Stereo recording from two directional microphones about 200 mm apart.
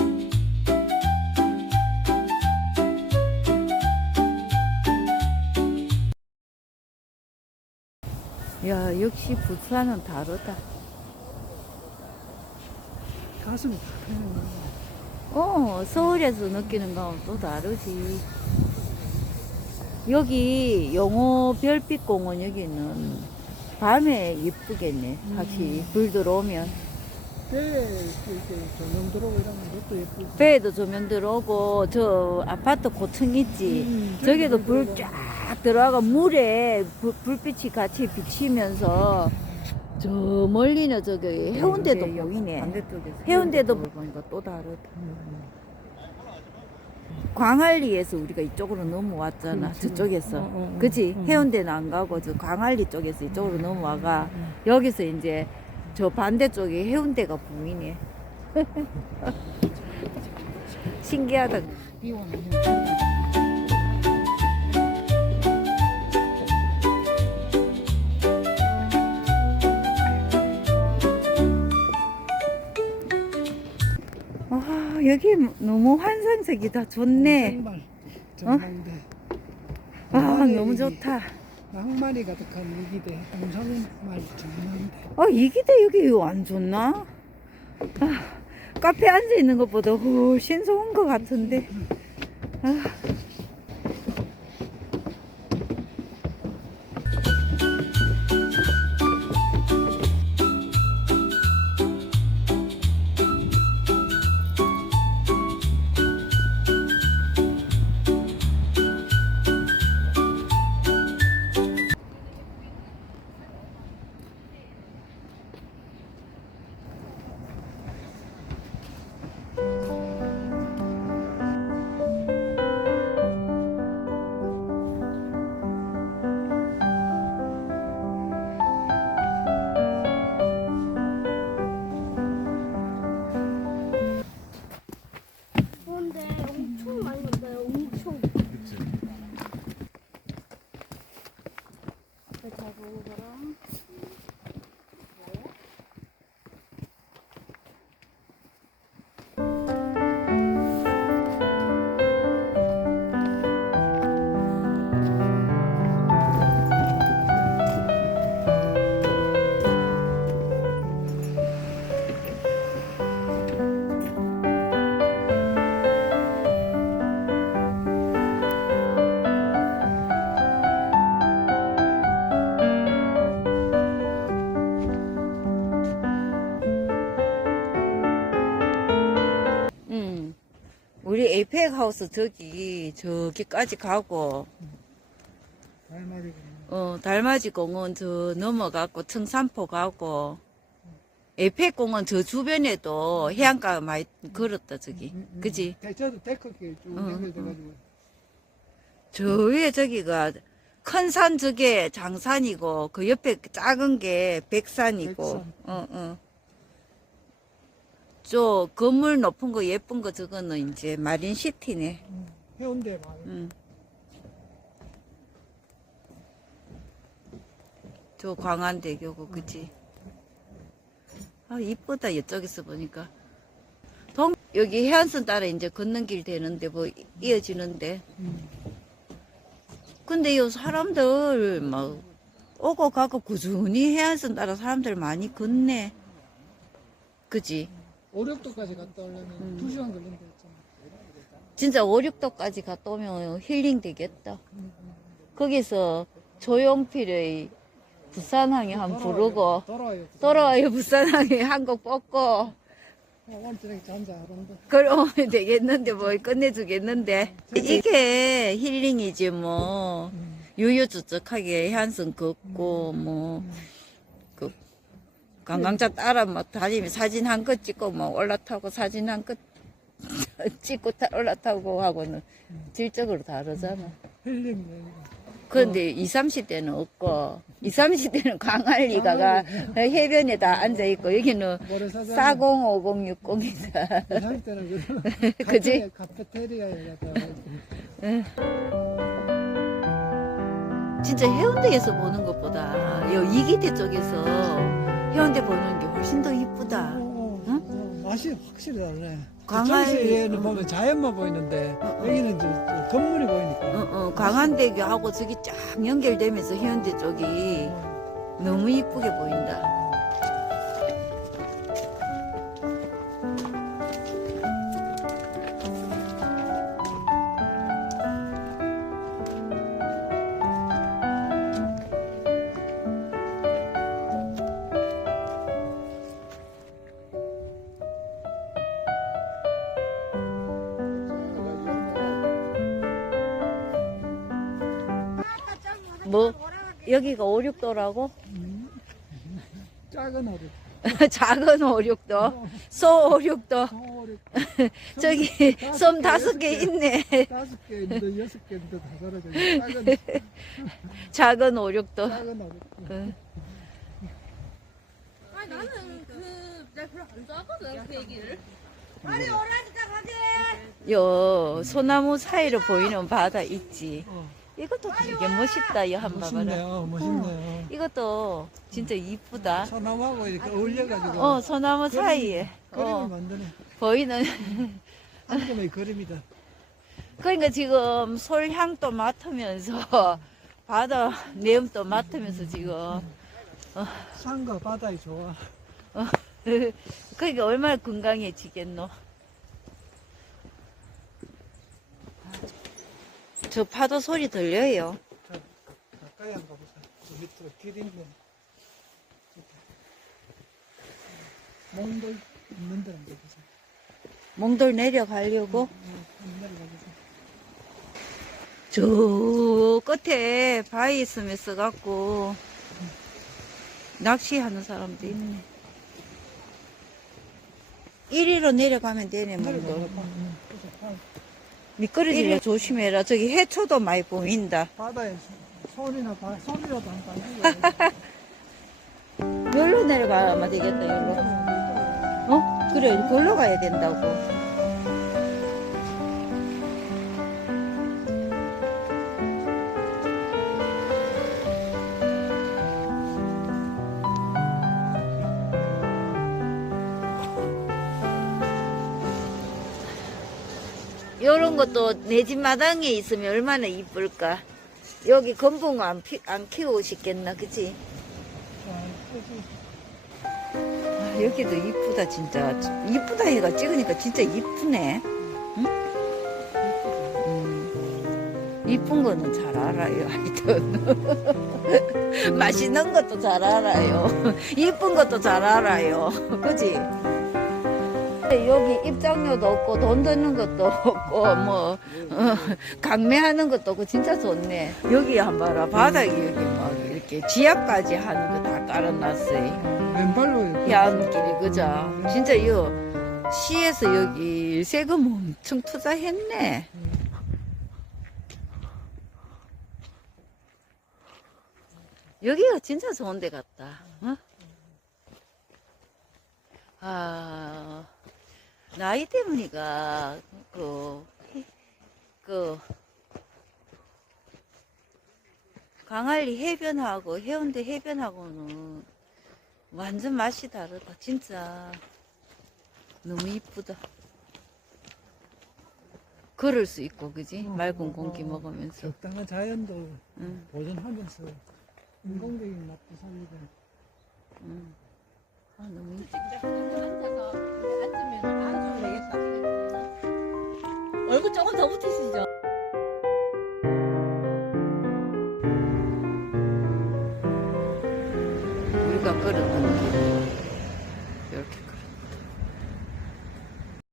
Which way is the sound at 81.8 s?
50° right (ahead or behind).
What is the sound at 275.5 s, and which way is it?
Speech, 5° left (ahead or behind).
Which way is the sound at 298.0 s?
40° left (ahead or behind).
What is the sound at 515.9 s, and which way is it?
Speech, centre (ahead or behind).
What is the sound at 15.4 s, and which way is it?
Speech, 5° left (ahead or behind).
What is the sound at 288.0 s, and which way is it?
Speech, centre (ahead or behind).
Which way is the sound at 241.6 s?
5° right (ahead or behind).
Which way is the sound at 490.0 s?
45° right (ahead or behind).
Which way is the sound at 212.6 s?
30° left (ahead or behind).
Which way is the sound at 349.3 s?
Centre (ahead or behind).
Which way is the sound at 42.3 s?
15° left (ahead or behind).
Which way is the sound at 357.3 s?
55° left (ahead or behind).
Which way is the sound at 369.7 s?
50° right (ahead or behind).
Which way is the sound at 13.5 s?
65° right (ahead or behind).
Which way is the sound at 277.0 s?
10° left (ahead or behind).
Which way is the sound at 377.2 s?
5° right (ahead or behind).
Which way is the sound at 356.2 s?
60° left (ahead or behind).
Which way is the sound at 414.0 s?
5° right (ahead or behind).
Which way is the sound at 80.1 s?
10° right (ahead or behind).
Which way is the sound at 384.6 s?
30° right (ahead or behind).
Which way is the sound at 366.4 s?
25° right (ahead or behind).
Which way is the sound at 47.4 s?
10° right (ahead or behind).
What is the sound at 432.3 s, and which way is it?
Speech, 25° right (ahead or behind).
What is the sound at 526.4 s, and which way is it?
Speech, centre (ahead or behind).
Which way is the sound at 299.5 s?
15° right (ahead or behind).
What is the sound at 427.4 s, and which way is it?
Speech, 5° right (ahead or behind).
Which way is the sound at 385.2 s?
40° right (ahead or behind).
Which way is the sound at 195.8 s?
40° left (ahead or behind).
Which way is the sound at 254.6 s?
10° right (ahead or behind).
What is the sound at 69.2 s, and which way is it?
Music, centre (ahead or behind).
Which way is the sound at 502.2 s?
Centre (ahead or behind).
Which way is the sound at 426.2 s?
Centre (ahead or behind).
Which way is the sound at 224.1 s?
5° right (ahead or behind).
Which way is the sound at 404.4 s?
15° right (ahead or behind).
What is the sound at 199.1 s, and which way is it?
Speech, 5° left (ahead or behind).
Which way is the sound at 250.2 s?
Centre (ahead or behind).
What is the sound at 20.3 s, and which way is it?
Speech, centre (ahead or behind).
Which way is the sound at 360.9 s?
5° right (ahead or behind).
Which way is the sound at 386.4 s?
5° right (ahead or behind).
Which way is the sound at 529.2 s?
45° left (ahead or behind).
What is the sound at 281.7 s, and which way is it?
Speech, 50° left (ahead or behind).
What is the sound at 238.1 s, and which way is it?
Speech, 25° left (ahead or behind).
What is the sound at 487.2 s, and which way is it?
Speech, 5° right (ahead or behind).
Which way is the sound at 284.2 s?
50° left (ahead or behind).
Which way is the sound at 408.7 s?
5° right (ahead or behind).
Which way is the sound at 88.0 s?
5° right (ahead or behind).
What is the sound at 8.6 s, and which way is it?
Speech, 10° left (ahead or behind).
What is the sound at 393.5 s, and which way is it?
Speech, centre (ahead or behind).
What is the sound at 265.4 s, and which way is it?
Speech, centre (ahead or behind).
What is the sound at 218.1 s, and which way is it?
Speech, 5° right (ahead or behind).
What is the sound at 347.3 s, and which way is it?
Speech, 50° left (ahead or behind).